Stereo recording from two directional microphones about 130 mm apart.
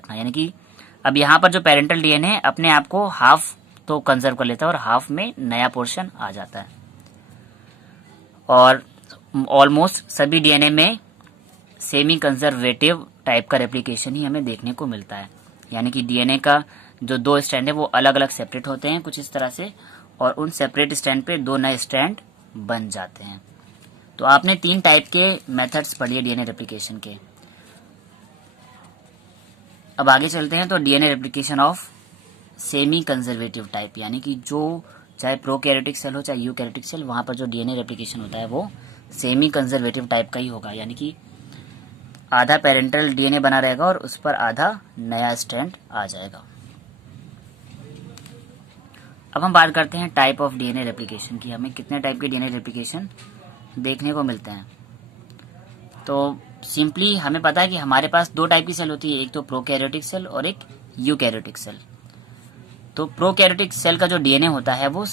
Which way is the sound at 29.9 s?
30° left (ahead or behind).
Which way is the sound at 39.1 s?
25° left (ahead or behind).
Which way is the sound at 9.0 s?
Centre (ahead or behind).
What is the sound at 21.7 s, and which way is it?
Speech, 20° left (ahead or behind).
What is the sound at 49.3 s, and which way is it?
Speech, 15° left (ahead or behind).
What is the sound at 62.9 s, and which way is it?
Speech, 25° left (ahead or behind).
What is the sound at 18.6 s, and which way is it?
Speech, 35° left (ahead or behind).